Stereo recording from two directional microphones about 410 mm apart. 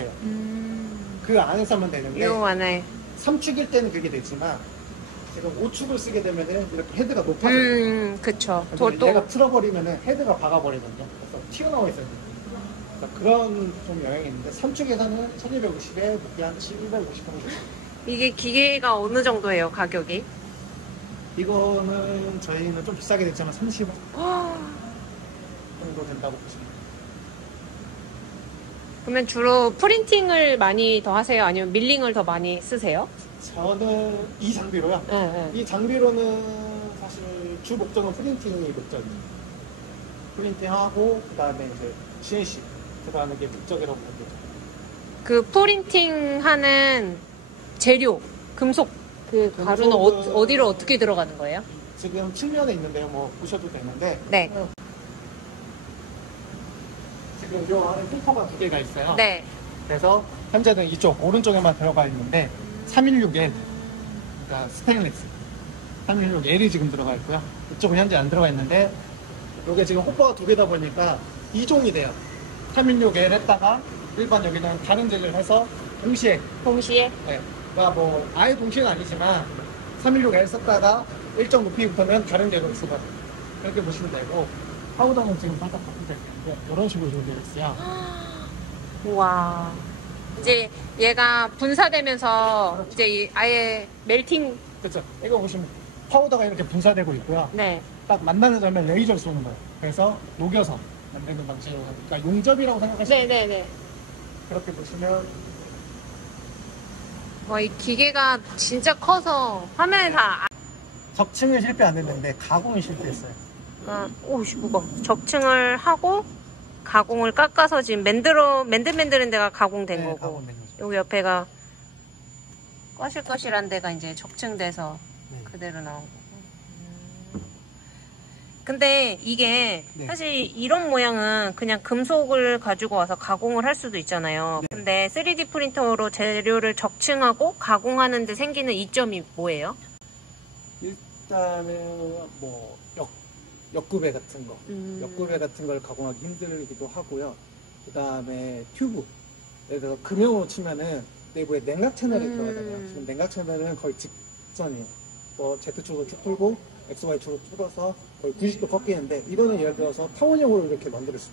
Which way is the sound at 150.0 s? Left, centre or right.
Centre.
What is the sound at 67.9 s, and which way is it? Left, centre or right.
Speech, centre.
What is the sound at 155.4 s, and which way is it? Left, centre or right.
Speech, centre.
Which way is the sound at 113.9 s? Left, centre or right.
Centre.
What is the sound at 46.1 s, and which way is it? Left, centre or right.
Speech, centre.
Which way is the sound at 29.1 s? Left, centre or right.
Centre.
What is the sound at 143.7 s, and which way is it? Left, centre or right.
Speech, centre.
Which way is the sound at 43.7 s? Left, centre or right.
Centre.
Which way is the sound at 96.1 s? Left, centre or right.
Right.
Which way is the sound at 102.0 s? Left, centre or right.
Right.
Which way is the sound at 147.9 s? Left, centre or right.
Centre.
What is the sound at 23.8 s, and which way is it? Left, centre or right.
Speech, centre.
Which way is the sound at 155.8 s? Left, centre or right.
Left.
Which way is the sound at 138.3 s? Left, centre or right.
Centre.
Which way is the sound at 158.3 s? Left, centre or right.
Centre.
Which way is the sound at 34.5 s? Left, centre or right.
Centre.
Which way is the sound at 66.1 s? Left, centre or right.
Centre.